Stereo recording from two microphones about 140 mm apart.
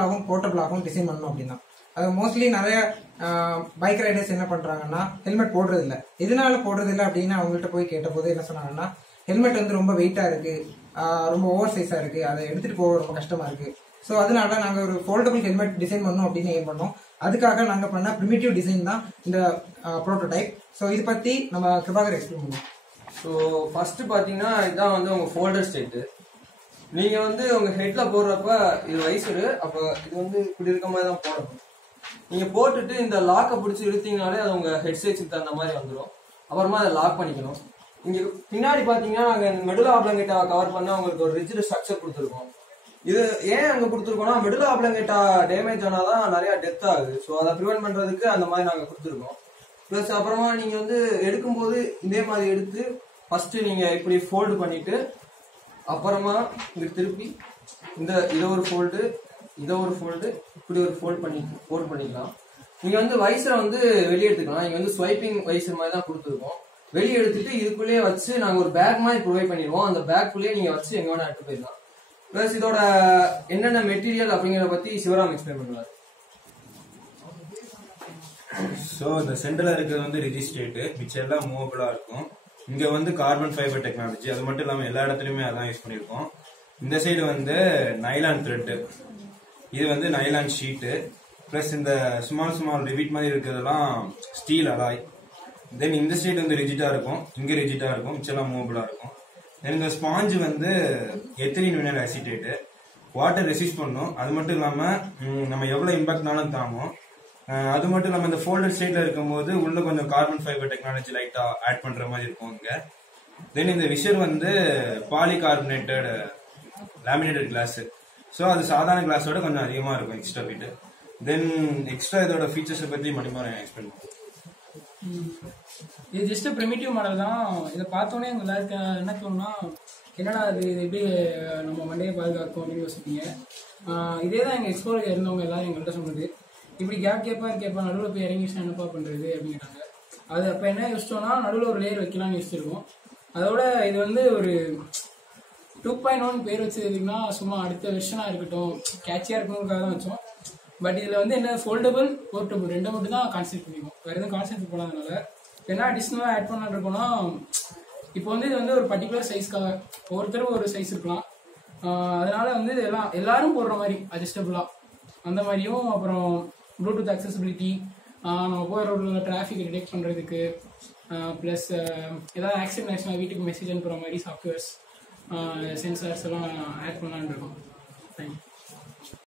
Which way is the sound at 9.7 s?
5° right (ahead or behind).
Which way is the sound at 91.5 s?
10° left (ahead or behind).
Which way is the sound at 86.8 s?
10° left (ahead or behind).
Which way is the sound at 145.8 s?
5° left (ahead or behind).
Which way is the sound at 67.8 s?
20° right (ahead or behind).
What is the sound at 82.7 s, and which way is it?
A man's voice, 10° left (ahead or behind).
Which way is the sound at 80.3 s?
10° left (ahead or behind).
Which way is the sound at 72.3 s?
20° right (ahead or behind).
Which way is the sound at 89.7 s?
10° left (ahead or behind).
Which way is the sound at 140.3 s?
5° left (ahead or behind).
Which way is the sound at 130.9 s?
10° left (ahead or behind).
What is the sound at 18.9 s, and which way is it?
Speech, 5° right (ahead or behind).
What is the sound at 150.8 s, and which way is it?
A man's voice, 5° left (ahead or behind).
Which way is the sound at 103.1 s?
15° left (ahead or behind).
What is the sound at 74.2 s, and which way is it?
Speech, 20° right (ahead or behind).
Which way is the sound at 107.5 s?
15° left (ahead or behind).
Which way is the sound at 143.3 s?
5° left (ahead or behind).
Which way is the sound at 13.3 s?
5° left (ahead or behind).